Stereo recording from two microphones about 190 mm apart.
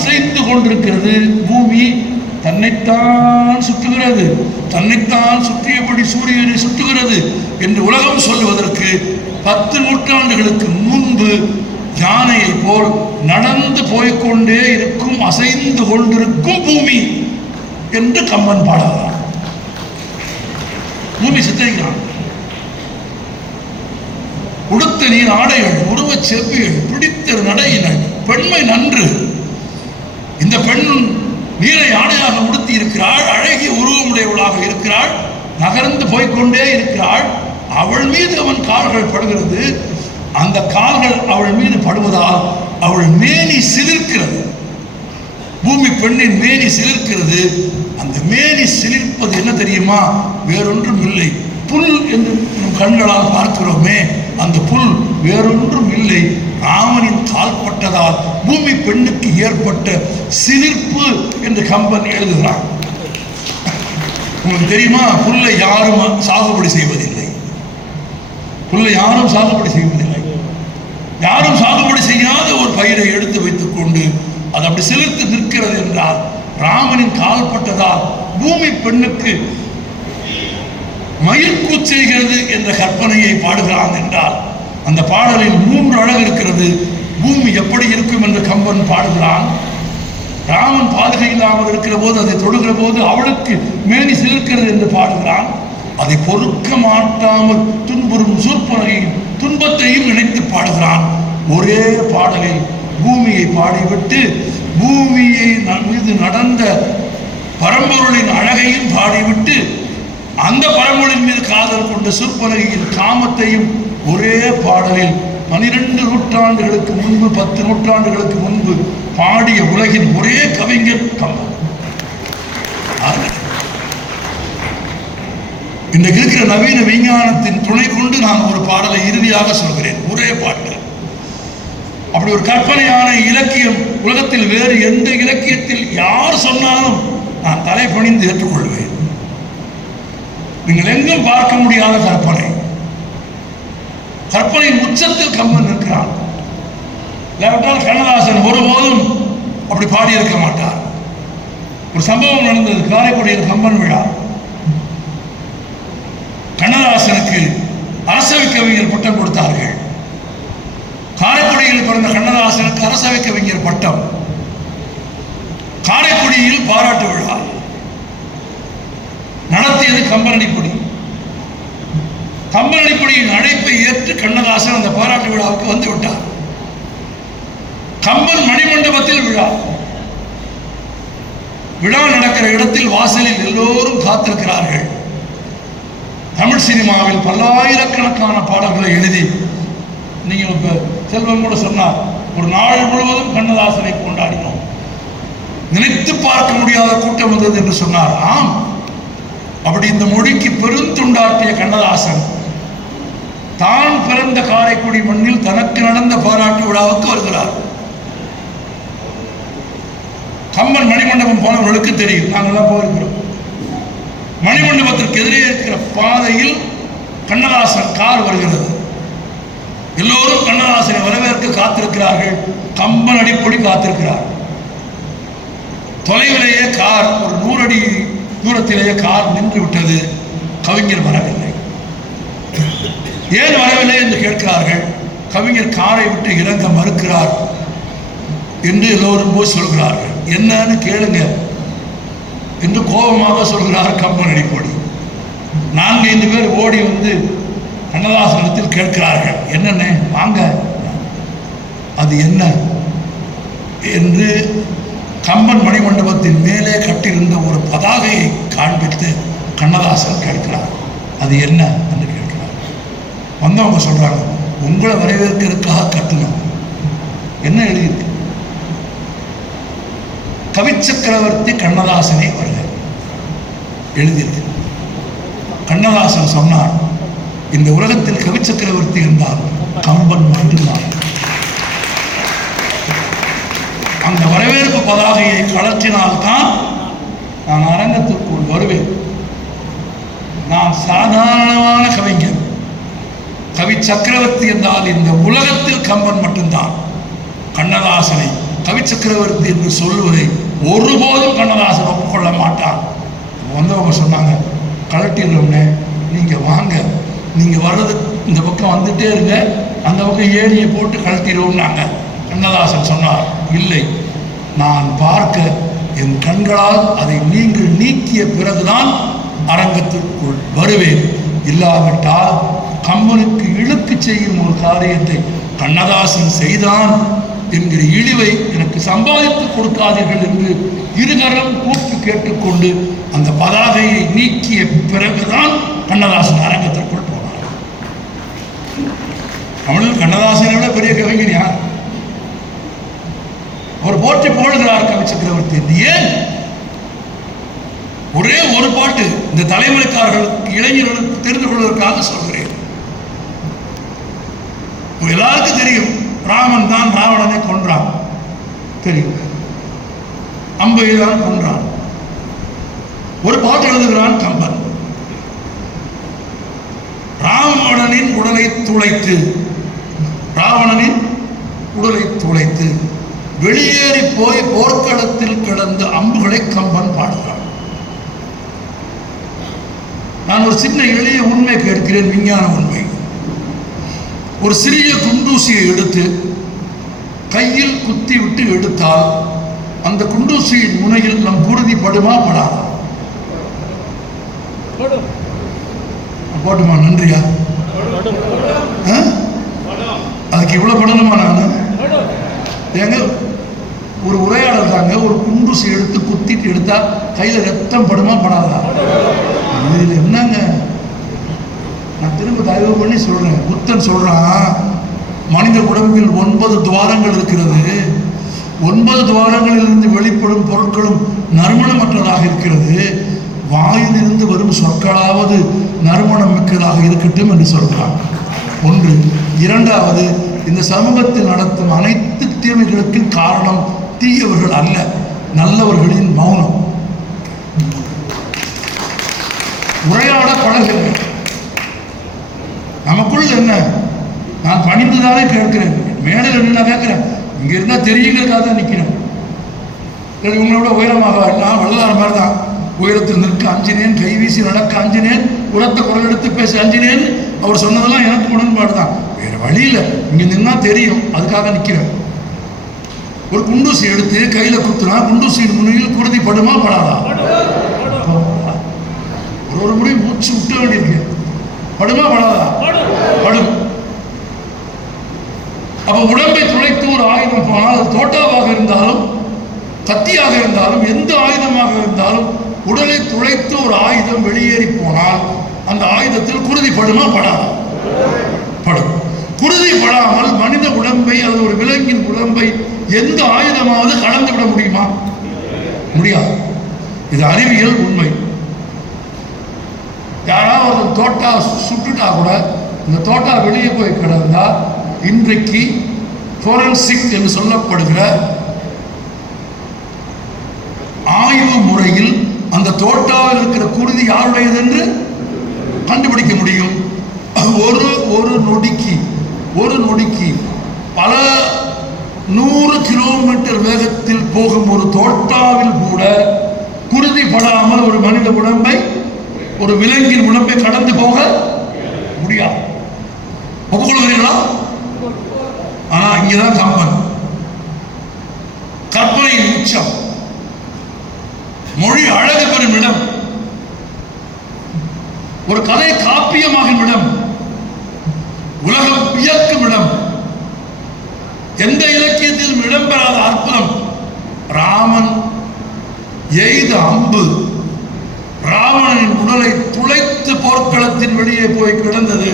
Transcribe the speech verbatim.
அசைத்து கொண்டிருக்கிறது. பூமி தன்னைத்தான் சுற்றுகிறது, தன்னைத்தான் சுற்றியபடி சூரியனை சுற்றுகிறது என்று உலகம் சொல்லுவதற்கு பத்து நூற்றாண்டுகளுக்கு முன்பு யானையை போல் நடந்து போய்கொண்டே இருக்கும், அசைந்து கொண்டிருக்கும் பூமி என்று கம்பன் பாடலாம். பூமி சித்தரிக்கிறான். உடுத்த நீர் ஆடைகள், உருவ செவ்விகள், பிடித்த நடையினர், பெண்மை நன்று. இந்த பெண் நீரை ஆடையாக உடுத்தி இருக்கிறாள், அழகிய உருவமுடையவளாக இருக்கிறாள், நகர்ந்து போய்கொண்டே இருக்கிறாள். அவள் மீது அவன் கால்கள் படுகிறது. அந்த கால்கள் அவள் மீது படுவதால் அவள் மேனி சிலிர்க்கிறது. பூமி பெண்ணின் மேனி சிலிர்க்கிறது. அந்த மேனி சிலிர்ப்பது என்ன தெரியுமா? வேறொன்றும் இல்லை, புல் என்று நம் கண்களால் பார்க்கிறோமே, அந்த புல் வேறொன்றும் இல்லை, ராமனின் கால்பட்டதால் பூமி பெண்ணுக்கு ஏற்பட்ட சிலிர்ப்பு என்று கம்பன் எழுதுகிறான். உங்களுக்கு தெரியுமா, புல்லை யாரும் சாகுபடி செய்வதில்லை, புல்லை யாரும் சாகுபடி செய்வதில்லை. யாரும் சாகுபடி செய்யாத ஒரு பயிரை எடுத்து வைத்துக் கொண்டு அது அப்படி சிலிர்த்து நிற்கிறது என்றால் ராமனின் கால்பட்டதால் பூமி பெண்ணுக்கு மயிர்கூச்செய்கிறது என்ற கற்பனையை பாடுகிறான் என்றால் அந்த பாடலில் மூன்று அழகு இருக்கிறது. பூமி எப்படி இருக்கும் என்று கம்பன் பாடுகிறான். ராமன் பாதுகை இல்லாமல் இருக்கிற போது அதை தொடுகிற போது அவளுக்கு மேனி சிலிர்க்கிறது என்று பாடுகிறான். அதை பொறுக்க மாட்டாமல் துன்புறும் சூர்பனகையும் துன்பத்தையும் நினைத்து பாடுகிறான். ஒரே பாடலில் பூமியை பாடிவிட்டு பூமியை மீது நடந்த பரம்பொருளின் அழகையும் பாடிவிட்டு அந்த பரம்பொருளின் மீது காதல் கொண்ட சூர்பனகையின் காமத்தையும் ஒரே பாடலில் பனிரெண்டு நூற்றாண்டுகளுக்கு முன்பு பத்து நூற்றாண்டுகளுக்கு முன்பு பாடிய உலகின் ஒரே கவிஞர் கம்பன். இன்றைக்கு இருக்கிற நவீன விஞ்ஞானத்தின் துணை கொண்டு நான் ஒரு பாடலை இறுதியாக சொல்கிறேன். ஒரே பாட்டு. அப்படி ஒரு கற்பனையான இலக்கியம் உலகத்தில் வேறு எந்த இலக்கியத்தில் யார் சொன்னாலும் நான் தலை பணிந்து ஏற்றுக்கொள்வேன். நீங்கள் எங்கும் பார்க்க முடியாத கற்பனை. கற்பனையின் உச்சத்தில் கம்பன் இருக்கிறான். இல்லாவிட்டால் கண்ணதாசன் ஒருபோதும் அப்படி பாடியிருக்க மாட்டார். ஒரு சம்பவம் நடந்தது, காரைக்குடியில் கம்பன் விழா. கண்ணதாசனுக்கு அரசவை கவிஞர் பட்டம் கொடுத்தார்கள். காரைக்குடியில் பிறந்த கண்ணதாசனுக்கு அரசவை கவிஞர் பட்டம். காரைக்குடியில் பாராட்டு விழா நடத்தியது கம்பனடிப்பொடி. கம்பனடிப்பொடியின் அழைப்பை ஏற்று கண்ணதாசன் அந்த பாராட்டு விழாவுக்கு வந்து விட்டார். கம்பன் மணிமண்டபத்தில் விழா. விழா நடக்கிற இடத்தில் வாசலில் எல்லோரும் காத்திருக்கிறார்கள். தமிழ் சினிமாவில் பல்லாயிரக்கணக்கான பாடல்களை எழுதி, நீங்கள் இப்போ செல்வம் கூட சொன்னார், ஒரு நாள் முழுவதும் கண்ணதாசனை கொண்டாடினோம், நினைத்து பார்க்க முடியாத கூட்டம் வந்தது என்று சொன்னார். ஆம், அப்படி இந்த மொழிக்கு பெருந்துண்டாற்றிய கண்ணதாசன் தான் பிறந்த காரைக்குடி மண்ணில் தனக்கு நடந்த பாராட்டு விழாவுக்கு வருகிறார். கம்பன் மணிமண்டபம் போனவர்களுக்கு தெரியும், நாங்கள்லாம் போயிருக்கிறோம். மணிமண்டபத்திற்கு எதிரே இருக்கிற பாதையில் கண்ணதாசன் கார் வருகிறது. எல்லோரும் கண்ணதாசனை வரவேற்க காத்திருக்கிறார்கள். கம்பன் அடிப்பொடி காத்திருக்கிறார். தொலைவிலேயே கார், ஒரு நூறு அடி தூரத்திலேயே கார் நின்று விட்டது. கவிஞர் வரவில்லை. ஏன் வரவில்லை என்று கேட்கிறார்கள். கவிஞர் காரை விட்டு இறங்க மறுக்கிறார் என்று எல்லோரும் போய் சொல்கிறார்கள். என்னன்னு கேளுங்க என்று கோபமாக சொல்கிறார் கம்பன் அடிப்பொடி. நான்கு ஐந்து பேர் ஓடி வந்து கண்ணதாசனத்தில் கேட்கிறார்கள், என்னென்ன வாங்க, அது என்ன என்று கம்பன் மணிமண்டபத்தின் மேலே கட்டியிருந்த ஒரு பதாகையை காண்பித்து கண்ணதாசன் கேட்கிறார். அது என்ன என்று கேட்கிறார். வந்தவங்க சொல்றாங்க, உங்களை வரவேற்கிறதுக்காக கட்டணும். என்ன எழுதியிருக்கு? கவிச்சக்கரவர்த்தி கண்ணதாசனை வருக எழுதியிருக்கு. கண்ணதாசன் சொன்னார், இந்த உலகத்தில் கவிச்சக்கரவர்த்தி என்றால் கம்பன் மட்டும்தான். அந்த வரவேற்பு பதாகையை கலற்றினால்தான் நான் அரங்கத்திற்குள் வருவேன். நான் சாதாரணமான கவிஞர். கவி சக்கரவர்த்தி என்றால் இந்த உலகத்தில் கம்பன் மட்டும்தான். கண்ணதாசனை கவி சக்கரவர்த்தி என்று சொல்லுவதை ஒருபோதும் கண்ணதாசன் ஒப்புக்கொள்ள மாட்டார். வந்தவங்க சொன்னாங்க, கலட்டிடுறோம்னே, நீங்கள் வாங்க, நீங்கள் வர்றது இந்த பக்கம் வந்துட்டே இருங்க, அந்த பக்கம் ஏணியை போட்டு கலட்டிடுவோம்னாங்க. கண்ணதாசன் சொன்னார், இல்லை, நான் பார்க்க என் கண்களால் அதை நீங்கள் நீக்கிய பிறகுதான் அரங்கத்திற்குள் வருவேன். இல்லாவிட்டால் கம்பனுக்கு இழுக்கு செய்யும் ஒரு காரியத்தை கண்ணதாசன் செய்தான் என்கிற இழிவை எனக்கு சம்பாதித்து கொடுக்காதீர்கள் என்று இருகரம் கூட்டு கேட்டுக்கொண்டு அந்த பதாகையை நீக்கிய பிறகுதான் கண்ணதாசன் அரங்கத்திற்குள் போனார். தமிழில் கண்ணதாசனை விட பெரிய கவிஞர் யார்? அவர் போற்றி போடுகிறார் கவி சக்கரவர்த்தி. ஏன்? ஒரே ஒரு பாட்டு இந்த தலைமுறைக்காரர்களுக்கு, இளைஞர்களுக்கு தெரிந்து கொள்வதற்காக சொல்கிறேன். எல்லாருக்கும் தெரியும், ராமன் தான் ராவணனை கொன்றான், தெரியும், அம்பையை தான் கொன்றான். ஒரு பாட்டு எழுதுகிறான் கம்பன், ராவணனின் உடலை துளைத்து, ராவணனின் உடலை துளைத்து வெளியேறி போய் போர்க்களத்தில் கிடந்த அம்புகளை கம்பன் பாடுகிறான். நான் ஒரு சின்ன எளிய உண்மை கேட்கிறேன், விஞ்ஞான உண்மை. ஒரு சிறிய குண்டூசியை எடுத்து கையில் குத்தி விட்டு எடுத்தால் அந்த குண்டூசியின் முனையில் நம் குருதி படுமா படாதா? போட்டுமா? நன்றியா? அதுக்கு இவ்வளவு படணுமா? நான் ஏங்க ஒரு உரையாடல் தாங்க, ஒரு குண்டூசி எடுத்து குத்திட்டு எடுத்தா கையில் ரத்தம் படுமா படாதா? இதுல என்னங்க, நான் திரும்ப தயவு பண்ணி சொல்றேன். புத்தன் சொல்றான், மனித உடம்பில் ஒன்பது துவாரங்கள் இருக்கிறது, ஒன்பது துவாரங்களிலிருந்து வெளிப்படும் பொருட்களும் நறுமணமற்றதாக இருக்கிறது, வாயிலிருந்து வரும் சொற்களாவது நறுமணம் மிக்கதாக இருக்கட்டும் என்று சொல்கிறான். ஒன்று. இரண்டாவது, இந்த சமூகத்தில் நடத்தும் அனைத்து தீமைகளுக்கு காரணம் தீயவர்கள் அல்ல, நல்லவர்களின் மௌனம். உரையாட பழகுங்கள். நமக்குள் என்ன, நான் பணிந்துதானே கேட்கிறேன், மேடையில் நான் கேட்கிறேன், இங்க இருந்தா தெரியுங்கிறதுக்காக தான் நிற்கிறேன். உங்களோட உயரமாக நான் வள்ளலார் மாதிரி தான், உயரத்தில் நிற்க அஞ்சினேன், கை வீசி நடக்க அஞ்சினேன், உரத்த குரல் எடுத்து பேச அஞ்சினேன். அவர் சொன்னதெல்லாம் எனக்கு உடன்பாடு தான், வேற வழியில் இங்க நின்னா தெரியும், அதுக்காக நிற்கிறேன். ஒரு குண்டூசி எடுத்து கையில குத்துனா குண்டூசியின் முன்னில் குருதி படுமா படாதா? ஒரு ஒரு முறை மூச்சு விட்ட வேண்டியிருக்கு, படுமா படாதா? படும். அப்ப உடம்பை துளைத்து ஒரு ஆயுதம் போனால், அது தோட்டாவாக இருந்தாலும் கத்தியாக இருந்தாலும் எந்த ஆயுதமாக இருந்தாலும், உடலை துளைத்து ஒரு ஆயுதம் வெளியேறி போனால் அந்த ஆயுதத்தில் குருதி படுமா படாதா? படும். குருதி படாமல் மனித உடம்பை அல்லது ஒரு விலங்கின் உடம்பை எந்த ஆயுதமாவது கலந்து விட முடியுமா? முடியாது. இது அறிவியல் உண்மை. யாராவது தோட்டா சுட்டுட்டா கூட இந்த தோட்டா வெளியே போய் கிடந்தா இன்றைக்கு ஃபோரன்சிக் என்று சொல்லப்படுகிற ஆய்வு முறையில் அந்த தோட்டாவில் இருக்கிற குருதி யாருடையது என்று கண்டுபிடிக்க முடியும். ஒரு ஒரு நொடிக்கு ஒரு நொடிக்கு பல நூறு கிலோமீட்டர் வேகத்தில் போகும் ஒரு தோட்டாவில் கூட குருதி படாமல் ஒரு மனித உடம்பை, ஒரு விலங்கின் உடம்பை கடந்து போக முடியாது. ஒப்புக்கொள்கிறீர்களா? ஆனா இங்கதான் கம்பன் கற்பனையின் உச்சம், மொழி அழகு பெறும் இடம், ஒரு கதை காப்பியமாகும் இடம், உலகம் வியக்கும் இடம், எந்த இலக்கியத்திலும் இடம்பெறாத அற்புதம். ராமன் எய்த அம்பு ராவணனின் உடலை துளைத்து போர்க்களத்தின் வெளியே போய் கிடந்தது.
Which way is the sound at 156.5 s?
60° right (ahead or behind).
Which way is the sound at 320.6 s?
60° right (ahead or behind).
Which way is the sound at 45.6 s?
60° right (ahead or behind).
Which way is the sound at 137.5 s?
60° right (ahead or behind).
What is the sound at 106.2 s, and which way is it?
A man's voice, 55° right (ahead or behind).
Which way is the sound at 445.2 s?
45° right (ahead or behind).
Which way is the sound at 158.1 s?
65° right (ahead or behind).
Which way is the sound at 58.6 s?
60° right (ahead or behind).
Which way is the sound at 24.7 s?
55° right (ahead or behind).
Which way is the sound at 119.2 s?
55° right (ahead or behind).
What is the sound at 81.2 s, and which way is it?
A man's voice, 50° right (ahead or behind).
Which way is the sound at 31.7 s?
60° right (ahead or behind).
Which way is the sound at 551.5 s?
45° right (ahead or behind).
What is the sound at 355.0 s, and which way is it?
A man's voice, 40° right (ahead or behind).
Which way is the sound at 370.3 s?
45° right (ahead or behind).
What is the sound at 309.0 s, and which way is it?
A man's voice, 65° right (ahead or behind).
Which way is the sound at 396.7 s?
45° right (ahead or behind).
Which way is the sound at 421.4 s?
40° right (ahead or behind).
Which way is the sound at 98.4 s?
60° right (ahead or behind).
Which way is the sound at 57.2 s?
50° right (ahead or behind).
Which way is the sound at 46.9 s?
60° right (ahead or behind).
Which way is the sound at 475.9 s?
45° right (ahead or behind).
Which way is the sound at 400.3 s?
45° right (ahead or behind).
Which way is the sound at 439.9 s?
45° right (ahead or behind).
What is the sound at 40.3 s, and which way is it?
A man's voice, 60° right (ahead or behind).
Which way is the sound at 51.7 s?
55° right (ahead or behind).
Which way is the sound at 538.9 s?
40° right (ahead or behind).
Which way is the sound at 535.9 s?
45° right (ahead or behind).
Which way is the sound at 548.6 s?
45° right (ahead or behind).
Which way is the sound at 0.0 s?
60° right (ahead or behind).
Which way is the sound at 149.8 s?
65° right (ahead or behind).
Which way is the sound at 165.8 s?
50° right (ahead or behind).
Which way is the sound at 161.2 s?
55° right (ahead or behind).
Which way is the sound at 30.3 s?
60° right (ahead or behind).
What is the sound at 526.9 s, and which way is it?
A man's voice, 45° right (ahead or behind).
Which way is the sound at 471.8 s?
45° right (ahead or behind).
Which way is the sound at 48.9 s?
60° right (ahead or behind).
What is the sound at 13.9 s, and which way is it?
A man's voice, 60° right (ahead or behind).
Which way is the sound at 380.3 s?
45° right (ahead or behind).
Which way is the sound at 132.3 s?
60° right (ahead or behind).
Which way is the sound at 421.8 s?
45° right (ahead or behind).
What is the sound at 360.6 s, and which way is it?
A man's voice, 45° right (ahead or behind).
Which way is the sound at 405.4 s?
45° right (ahead or behind).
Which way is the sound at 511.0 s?
45° right (ahead or behind).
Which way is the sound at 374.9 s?
40° right (ahead or behind).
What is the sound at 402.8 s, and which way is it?
A man's voice, 45° right (ahead or behind).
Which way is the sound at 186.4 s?
60° right (ahead or behind).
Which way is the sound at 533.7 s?
45° right (ahead or behind).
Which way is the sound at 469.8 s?
45° right (ahead or behind).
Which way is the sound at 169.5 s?
60° right (ahead or behind).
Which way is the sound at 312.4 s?
50° right (ahead or behind).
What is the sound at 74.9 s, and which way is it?
A man's voice, 55° right (ahead or behind).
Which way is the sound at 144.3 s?
60° right (ahead or behind).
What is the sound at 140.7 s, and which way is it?
A man's voice, 60° right (ahead or behind).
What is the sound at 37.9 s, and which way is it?
A man's voice, 60° right (ahead or behind).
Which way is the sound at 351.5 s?
40° right (ahead or behind).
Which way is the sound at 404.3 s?
45° right (ahead or behind).